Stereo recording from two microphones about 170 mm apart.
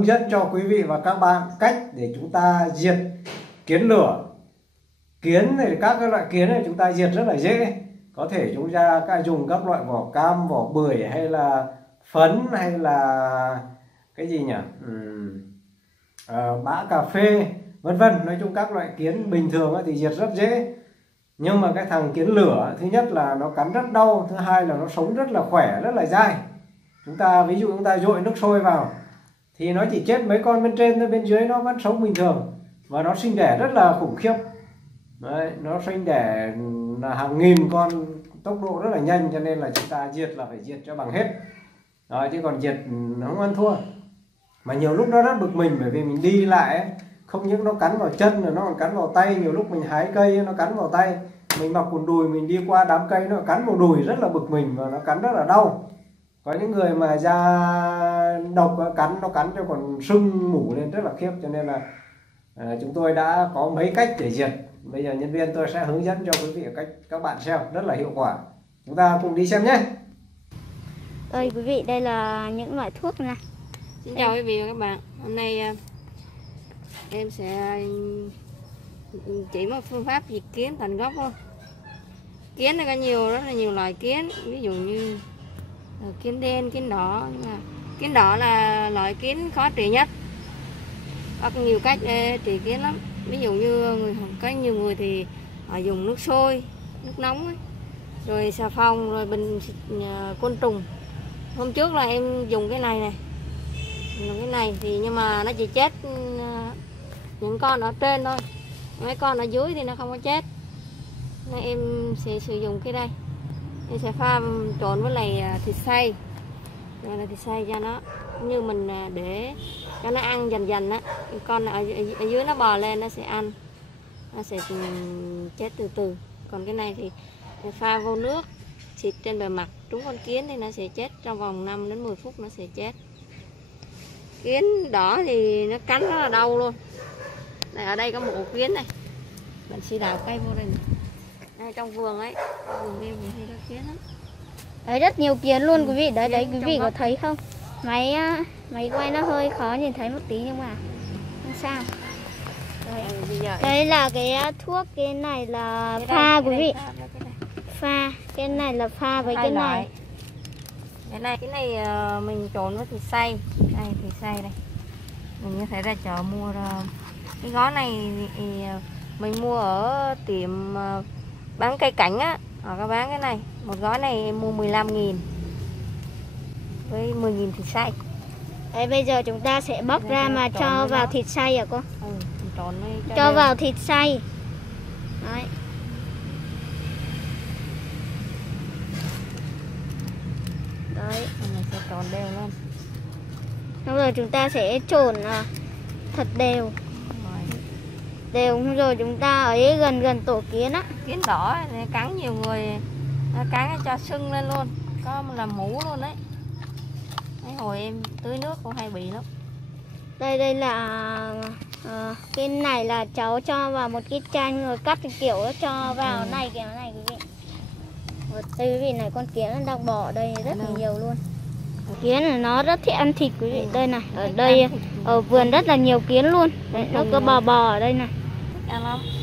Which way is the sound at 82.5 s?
70° left (ahead or behind).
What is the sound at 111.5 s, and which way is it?
Speech, 25° left (ahead or behind).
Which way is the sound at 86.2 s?
65° left (ahead or behind).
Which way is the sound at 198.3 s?
Centre (ahead or behind).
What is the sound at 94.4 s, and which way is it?
Speech, 50° left (ahead or behind).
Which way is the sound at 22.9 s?
5° right (ahead or behind).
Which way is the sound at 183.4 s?
Centre (ahead or behind).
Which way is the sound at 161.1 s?
5° right (ahead or behind).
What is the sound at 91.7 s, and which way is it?
Speech, 65° left (ahead or behind).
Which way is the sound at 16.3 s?
Centre (ahead or behind).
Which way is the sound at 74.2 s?
35° left (ahead or behind).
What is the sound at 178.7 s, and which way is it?
Speech, centre (ahead or behind).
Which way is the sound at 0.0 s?
5° right (ahead or behind).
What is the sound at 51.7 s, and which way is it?
Speech, 5° right (ahead or behind).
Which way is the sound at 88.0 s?
50° left (ahead or behind).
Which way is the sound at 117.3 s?
40° left (ahead or behind).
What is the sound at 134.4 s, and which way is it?
Speech, 50° left (ahead or behind).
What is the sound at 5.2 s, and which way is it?
Speech, 5° right (ahead or behind).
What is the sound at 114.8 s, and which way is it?
A woman's voice, 25° left (ahead or behind).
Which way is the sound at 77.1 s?
65° left (ahead or behind).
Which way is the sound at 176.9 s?
10° left (ahead or behind).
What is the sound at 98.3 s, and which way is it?
Speech, 45° left (ahead or behind).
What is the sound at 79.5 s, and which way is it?
Speech, 60° left (ahead or behind).